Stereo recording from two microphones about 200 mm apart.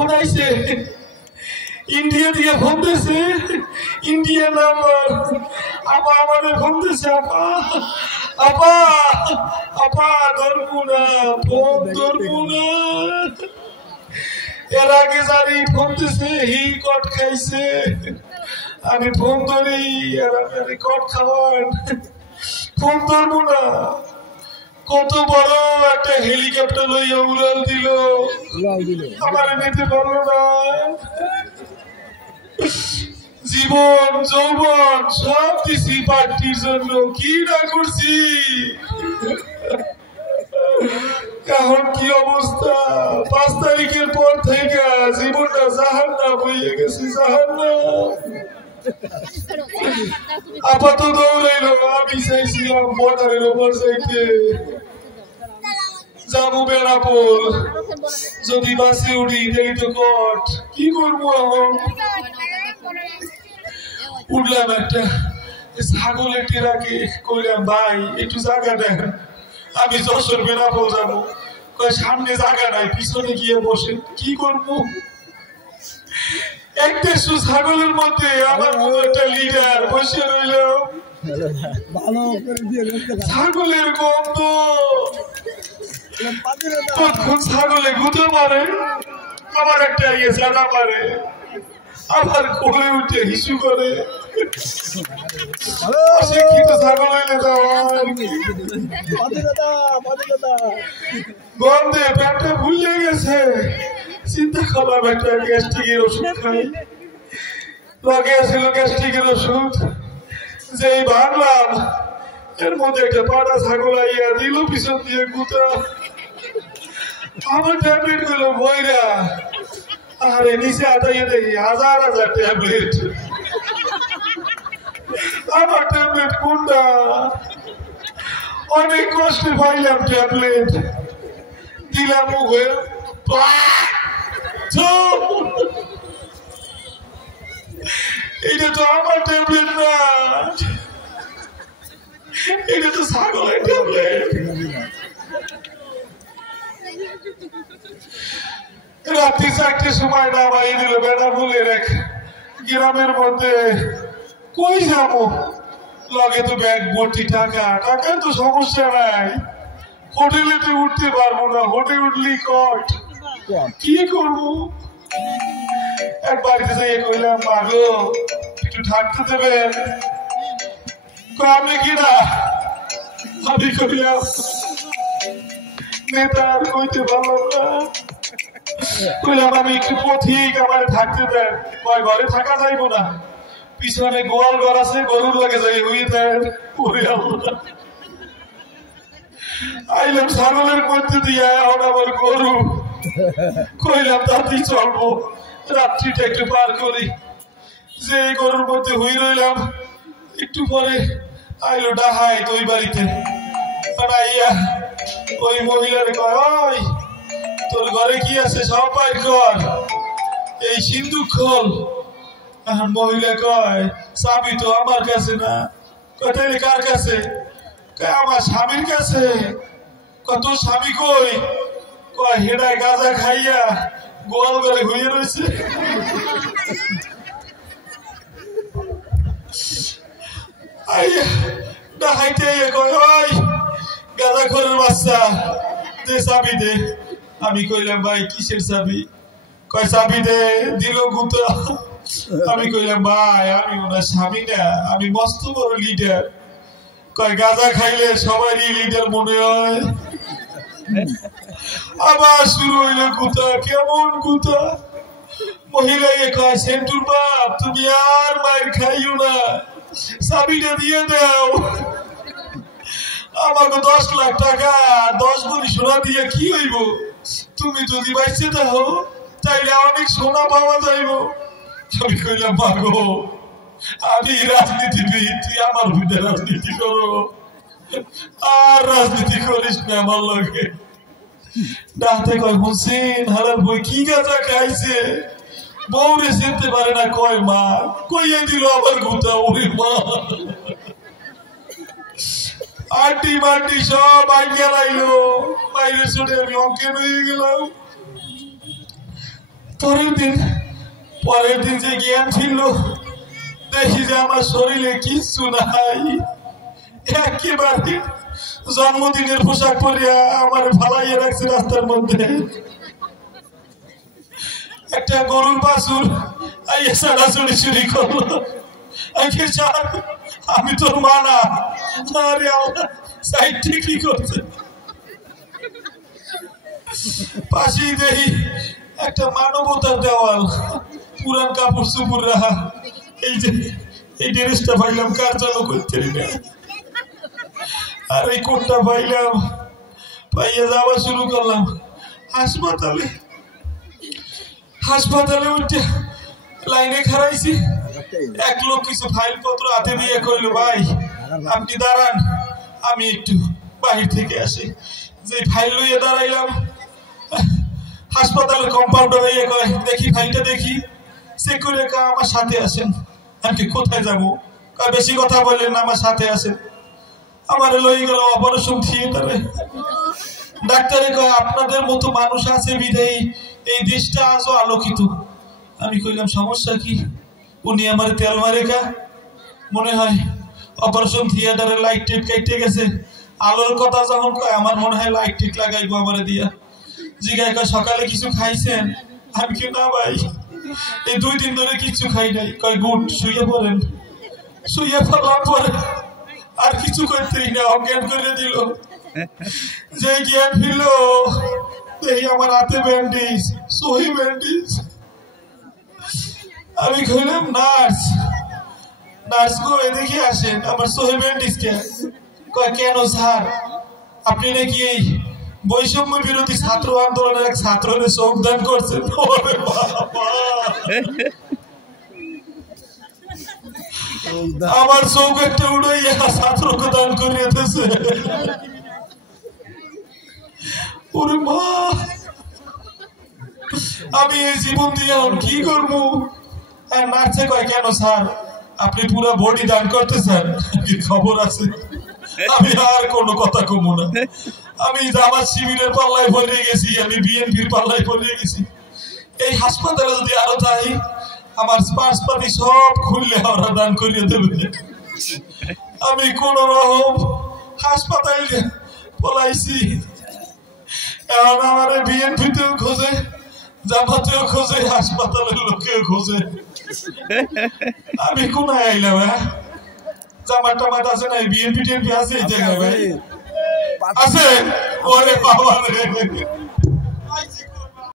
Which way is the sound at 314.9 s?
20° right (ahead or behind).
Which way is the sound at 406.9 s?
20° right (ahead or behind).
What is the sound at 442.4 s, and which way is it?
A man's voice, 5° right (ahead or behind).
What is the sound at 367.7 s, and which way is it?
Music, 20° right (ahead or behind).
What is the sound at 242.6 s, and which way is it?
Music, 20° right (ahead or behind).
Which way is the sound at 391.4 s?
20° right (ahead or behind).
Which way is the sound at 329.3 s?
25° right (ahead or behind).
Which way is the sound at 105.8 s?
45° right (ahead or behind).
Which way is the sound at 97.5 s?
65° left (ahead or behind).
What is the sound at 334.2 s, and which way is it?
Music, 25° right (ahead or behind).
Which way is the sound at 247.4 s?
20° right (ahead or behind).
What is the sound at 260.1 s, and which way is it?
Music, 25° right (ahead or behind).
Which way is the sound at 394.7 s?
25° right (ahead or behind).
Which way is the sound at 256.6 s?
20° right (ahead or behind).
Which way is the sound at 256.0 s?
45° right (ahead or behind).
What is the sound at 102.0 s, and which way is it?
A man's voice, 45° right (ahead or behind).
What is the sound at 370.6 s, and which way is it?
Music, 20° right (ahead or behind).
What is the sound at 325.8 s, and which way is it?
Chatter, 45° right (ahead or behind).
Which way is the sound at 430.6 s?
20° right (ahead or behind).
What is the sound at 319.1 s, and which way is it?
Music, 20° right (ahead or behind).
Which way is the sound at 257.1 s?
45° right (ahead or behind).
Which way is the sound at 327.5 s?
25° right (ahead or behind).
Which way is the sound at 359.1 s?
20° right (ahead or behind).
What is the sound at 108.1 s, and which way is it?
A man's voice, 45° right (ahead or behind).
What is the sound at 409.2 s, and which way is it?
Speech, 20° right (ahead or behind).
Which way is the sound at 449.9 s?
20° right (ahead or behind).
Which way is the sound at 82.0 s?
50° left (ahead or behind).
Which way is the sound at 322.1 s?
25° right (ahead or behind).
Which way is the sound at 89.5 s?
45° right (ahead or behind).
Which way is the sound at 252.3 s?
25° right (ahead or behind).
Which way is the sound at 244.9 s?
20° right (ahead or behind).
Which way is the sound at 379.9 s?
20° right (ahead or behind).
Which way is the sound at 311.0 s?
25° right (ahead or behind).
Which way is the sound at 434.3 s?
25° right (ahead or behind).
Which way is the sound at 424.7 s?
25° right (ahead or behind).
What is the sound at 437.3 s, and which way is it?
A man's voice, 25° right (ahead or behind).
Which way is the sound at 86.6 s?
55° left (ahead or behind).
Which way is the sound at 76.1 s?
20° right (ahead or behind).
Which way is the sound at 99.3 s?
45° left (ahead or behind).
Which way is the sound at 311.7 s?
20° right (ahead or behind).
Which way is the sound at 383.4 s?
20° right (ahead or behind).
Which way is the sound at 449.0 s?
20° right (ahead or behind).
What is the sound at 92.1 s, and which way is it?
Speech, 60° right (ahead or behind).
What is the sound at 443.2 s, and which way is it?
A man's voice, 25° right (ahead or behind).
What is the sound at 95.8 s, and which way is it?
Speech, 40° left (ahead or behind).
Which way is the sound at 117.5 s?
45° right (ahead or behind).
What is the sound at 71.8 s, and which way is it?
A man's voice, 20° right (ahead or behind).